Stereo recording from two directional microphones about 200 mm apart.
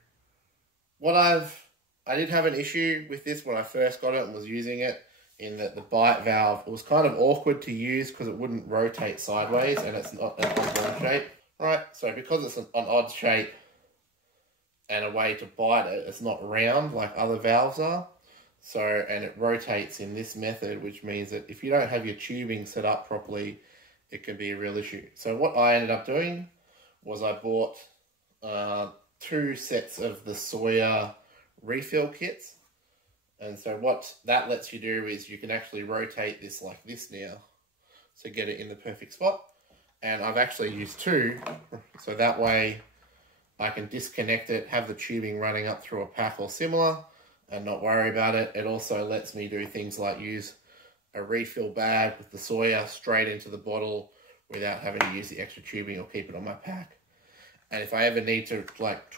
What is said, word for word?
What I've, I did have an issue with this when I first got it and was using it, in that the bite valve, it was kind of awkward to use because it wouldn't rotate sideways and it's not an odd shape. Right, so because it's an, an odd shape and a way to bite it, it's not round like other valves are. So, and it rotates in this method, which means that if you don't have your tubing set up properly, it can be a real issue. So what I ended up doing was I bought uh, two sets of the Sawyer refill kits. And so what that lets you do is you can actually rotate this like this now to get it in the perfect spot. And I've actually used two, so that way I can disconnect it, have the tubing running up through a pack or similar, and not worry about it. It also lets me do things like use a refill bag with the Sawyer straight into the bottle without having to use the extra tubing or keep it on my pack. And if I ever need to like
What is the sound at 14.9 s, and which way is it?
Speech, 45° right (ahead or behind).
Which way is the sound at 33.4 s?
45° right (ahead or behind).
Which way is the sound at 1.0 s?
45° right (ahead or behind).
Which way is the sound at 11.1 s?
45° right (ahead or behind).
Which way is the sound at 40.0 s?
45° right (ahead or behind).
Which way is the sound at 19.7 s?
45° right (ahead or behind).